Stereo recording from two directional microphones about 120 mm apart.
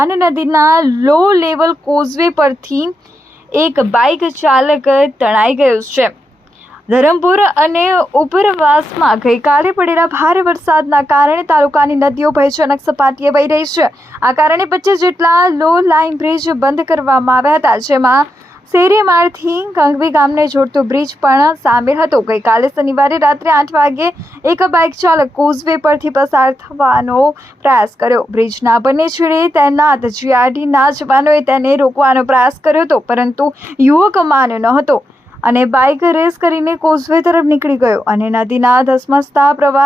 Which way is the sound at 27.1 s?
5° left (ahead or behind).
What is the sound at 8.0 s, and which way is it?
Speech, 10° left (ahead or behind).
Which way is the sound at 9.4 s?
15° right (ahead or behind).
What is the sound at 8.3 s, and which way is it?
Speech, 10° right (ahead or behind).